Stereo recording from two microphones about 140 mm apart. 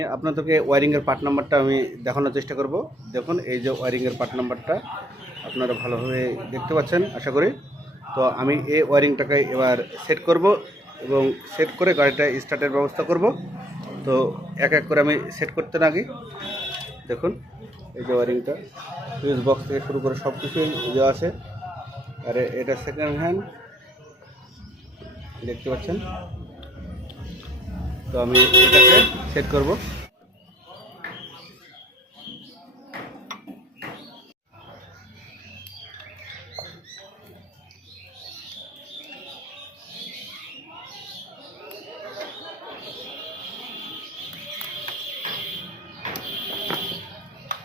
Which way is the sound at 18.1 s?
20° right (ahead or behind).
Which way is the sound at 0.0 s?
25° right (ahead or behind).